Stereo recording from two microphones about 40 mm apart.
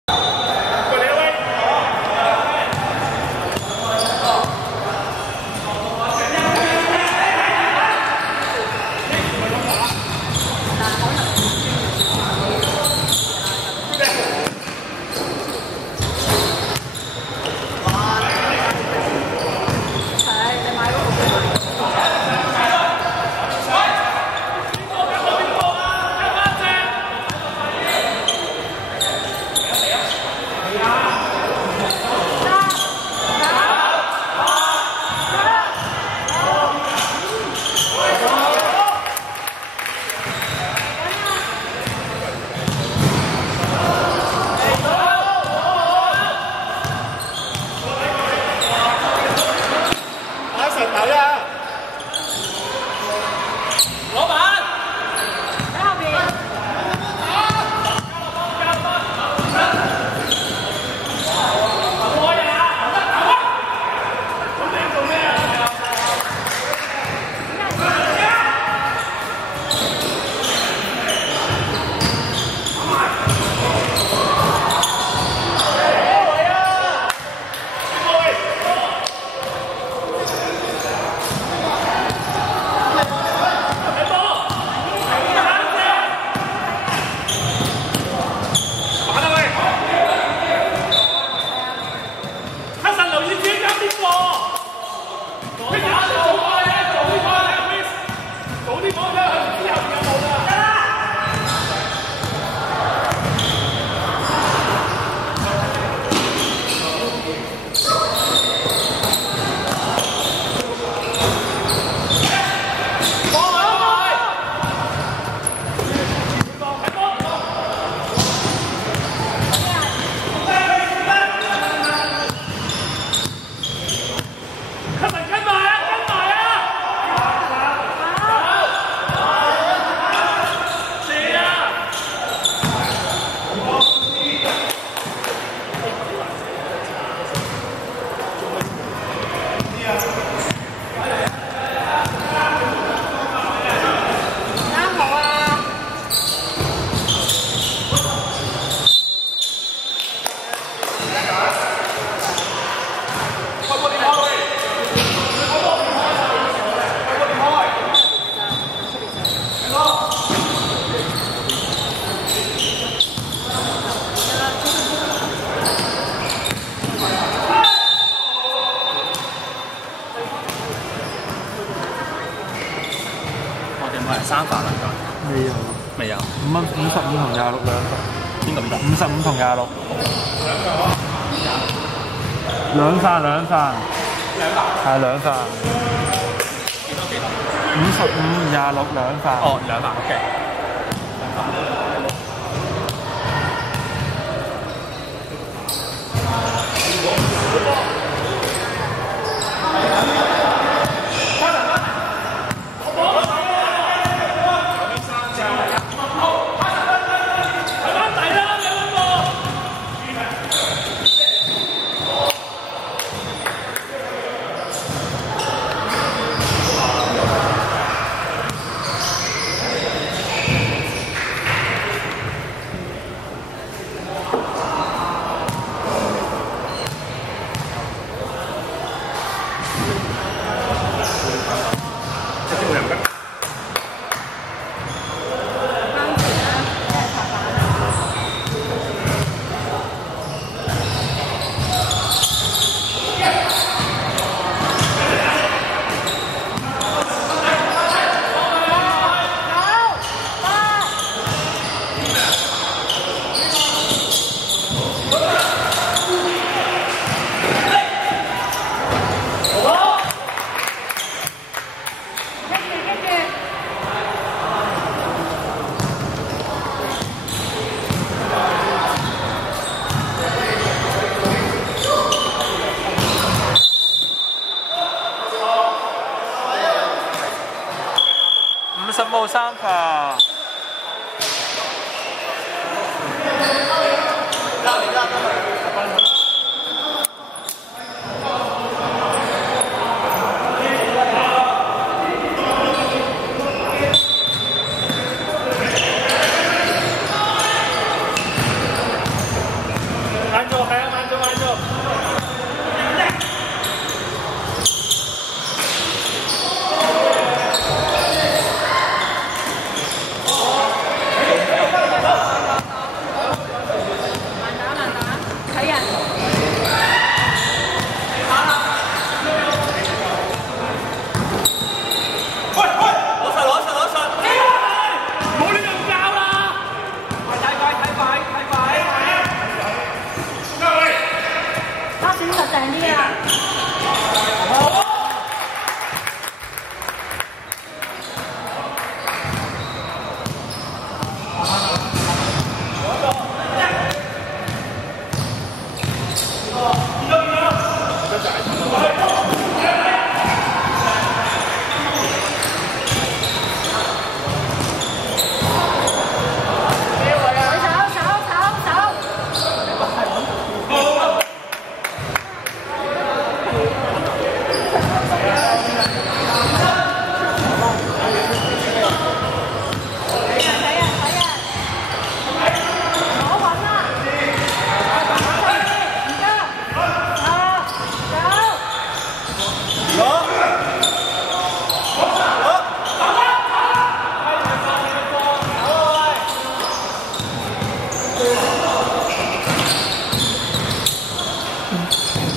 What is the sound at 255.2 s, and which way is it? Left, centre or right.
Basketball bounce, centre.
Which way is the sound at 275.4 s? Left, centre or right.
Centre.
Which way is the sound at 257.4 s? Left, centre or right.
Centre.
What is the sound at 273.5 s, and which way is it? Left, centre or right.
Basketball bounce, centre.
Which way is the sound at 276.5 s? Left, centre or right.
Centre.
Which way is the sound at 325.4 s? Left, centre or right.
Right.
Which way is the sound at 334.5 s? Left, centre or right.
Left.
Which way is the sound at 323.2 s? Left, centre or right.
Centre.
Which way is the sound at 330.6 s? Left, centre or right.
Centre.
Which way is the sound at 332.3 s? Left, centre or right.
Left.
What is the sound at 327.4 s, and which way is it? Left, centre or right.
Basketball bounce, left.